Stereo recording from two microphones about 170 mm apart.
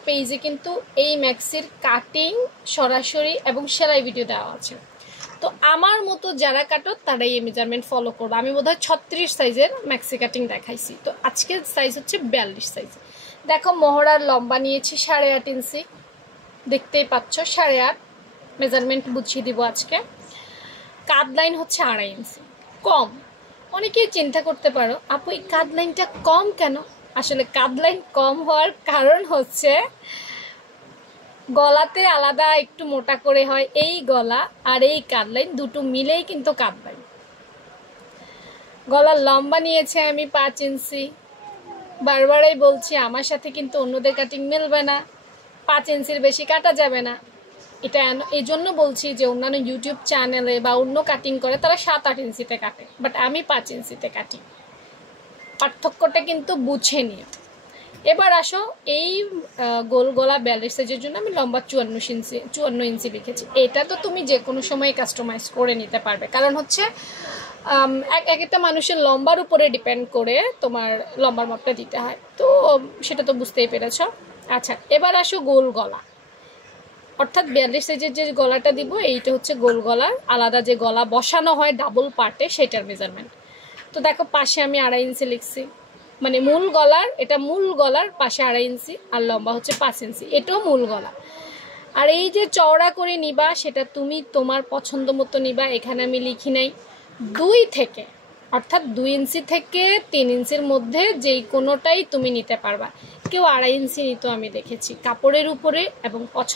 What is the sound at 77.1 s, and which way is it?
A woman's voice, 40° left (ahead or behind).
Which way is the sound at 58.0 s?
35° left (ahead or behind).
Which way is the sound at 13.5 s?
25° left (ahead or behind).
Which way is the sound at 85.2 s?
35° left (ahead or behind).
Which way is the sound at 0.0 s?
30° left (ahead or behind).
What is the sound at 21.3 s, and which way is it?
A woman's voice, 35° left (ahead or behind).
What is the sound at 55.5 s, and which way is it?
A woman's voice, 35° left (ahead or behind).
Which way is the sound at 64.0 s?
30° left (ahead or behind).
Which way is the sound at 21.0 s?
35° left (ahead or behind).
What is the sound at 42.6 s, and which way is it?
A woman's voice, 35° left (ahead or behind).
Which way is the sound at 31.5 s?
35° left (ahead or behind).